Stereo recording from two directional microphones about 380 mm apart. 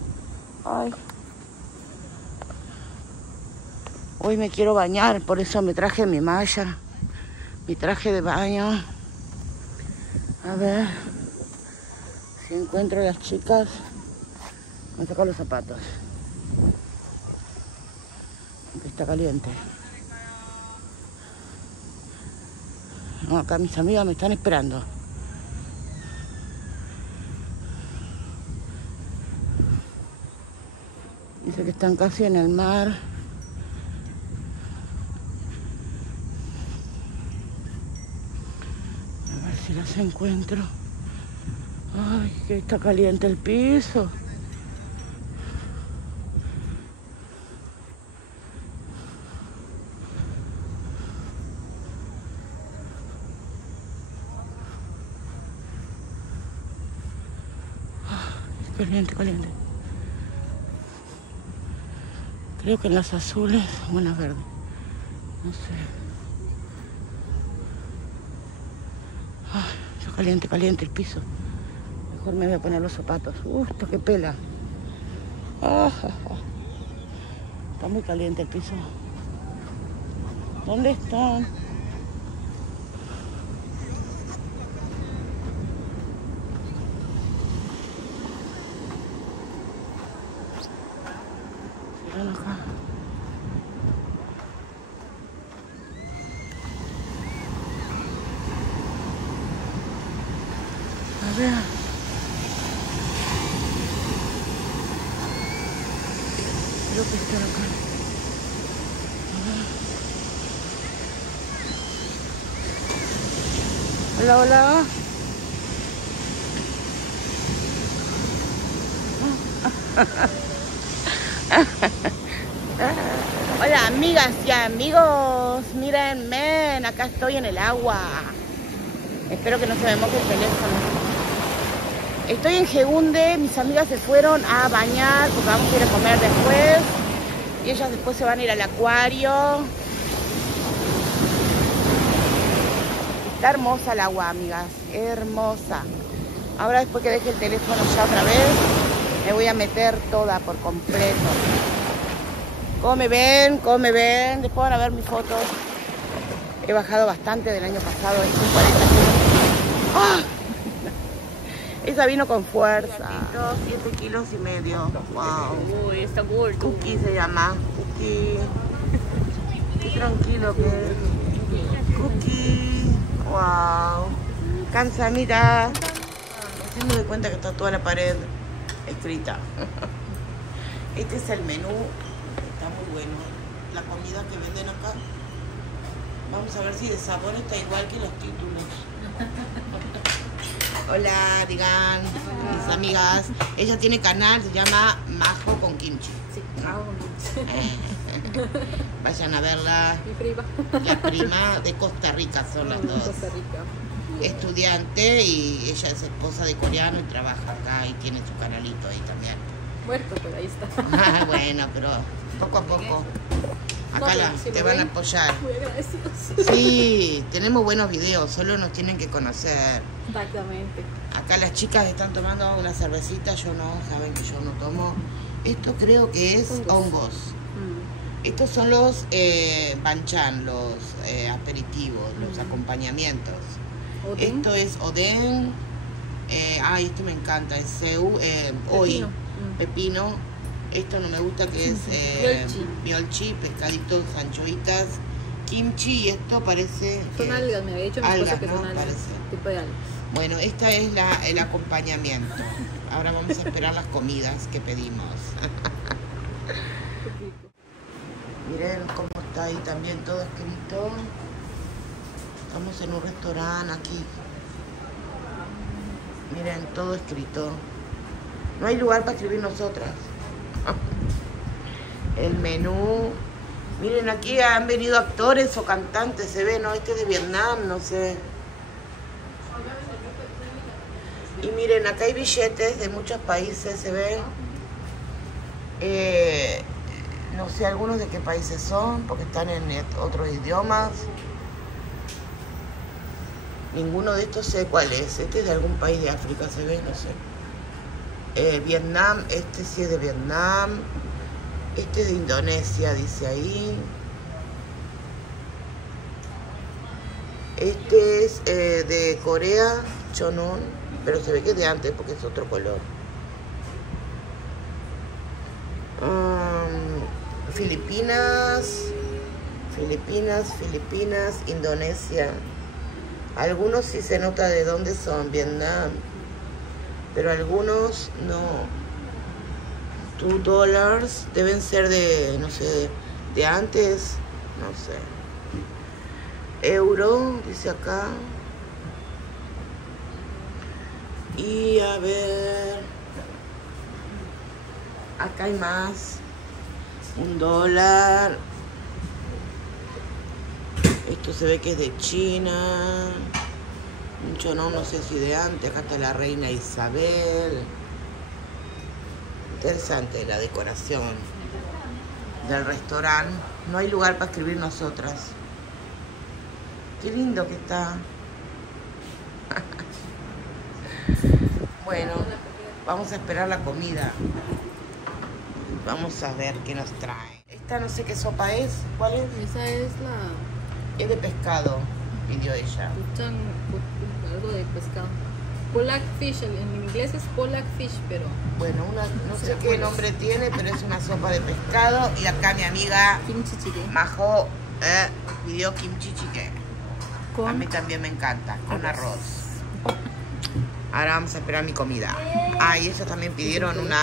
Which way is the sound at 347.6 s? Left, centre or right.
Centre.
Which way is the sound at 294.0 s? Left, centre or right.
Centre.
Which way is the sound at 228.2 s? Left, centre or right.
Centre.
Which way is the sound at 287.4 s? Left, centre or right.
Centre.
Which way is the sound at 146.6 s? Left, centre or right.
Centre.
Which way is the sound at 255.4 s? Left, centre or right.
Centre.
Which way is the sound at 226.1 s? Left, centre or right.
Centre.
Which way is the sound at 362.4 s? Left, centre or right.
Centre.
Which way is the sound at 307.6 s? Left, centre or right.
Centre.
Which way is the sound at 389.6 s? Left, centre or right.
Centre.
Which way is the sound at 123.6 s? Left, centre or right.
Centre.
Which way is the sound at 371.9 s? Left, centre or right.
Centre.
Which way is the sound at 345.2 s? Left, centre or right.
Centre.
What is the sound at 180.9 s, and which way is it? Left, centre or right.
Speech, centre.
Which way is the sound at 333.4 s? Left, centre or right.
Centre.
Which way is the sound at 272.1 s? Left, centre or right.
Centre.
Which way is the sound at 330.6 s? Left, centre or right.
Centre.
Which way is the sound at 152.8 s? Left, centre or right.
Centre.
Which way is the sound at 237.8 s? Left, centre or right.
Centre.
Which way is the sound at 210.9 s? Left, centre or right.
Right.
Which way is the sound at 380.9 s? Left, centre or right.
Centre.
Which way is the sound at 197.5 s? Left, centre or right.
Centre.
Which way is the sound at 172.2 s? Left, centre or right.
Centre.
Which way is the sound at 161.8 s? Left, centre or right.
Centre.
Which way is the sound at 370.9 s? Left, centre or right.
Centre.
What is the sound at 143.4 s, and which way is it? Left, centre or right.
Speech, centre.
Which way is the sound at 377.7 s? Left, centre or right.
Centre.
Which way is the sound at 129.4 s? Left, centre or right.
Centre.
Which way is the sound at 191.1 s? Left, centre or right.
Right.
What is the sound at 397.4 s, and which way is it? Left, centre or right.
Speech, centre.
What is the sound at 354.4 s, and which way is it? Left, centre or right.
Speech, centre.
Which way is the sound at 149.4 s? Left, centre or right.
Centre.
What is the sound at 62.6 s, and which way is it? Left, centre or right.
Speech, centre.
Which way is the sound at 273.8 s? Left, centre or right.
Centre.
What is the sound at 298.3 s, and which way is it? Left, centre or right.
Speech, centre.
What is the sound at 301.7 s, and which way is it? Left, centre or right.
Speech, centre.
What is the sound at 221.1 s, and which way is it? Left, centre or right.
Speech, centre.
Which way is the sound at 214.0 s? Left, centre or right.
Centre.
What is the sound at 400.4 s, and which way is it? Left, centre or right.
Speech, centre.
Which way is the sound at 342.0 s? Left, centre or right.
Centre.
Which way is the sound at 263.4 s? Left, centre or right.
Centre.